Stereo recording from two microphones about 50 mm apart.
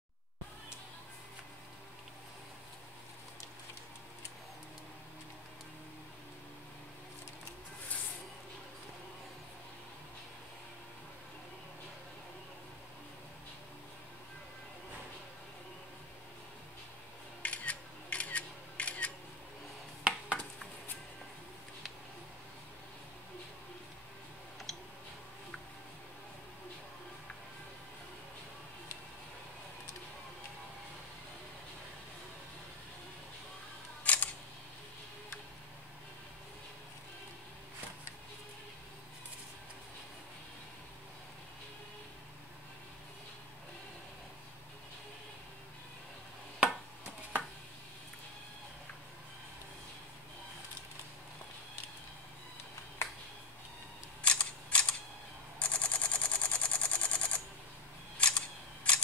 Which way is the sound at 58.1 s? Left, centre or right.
Left.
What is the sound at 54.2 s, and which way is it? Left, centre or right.
Camera, left.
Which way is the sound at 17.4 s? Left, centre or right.
Left.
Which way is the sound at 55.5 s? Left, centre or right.
Left.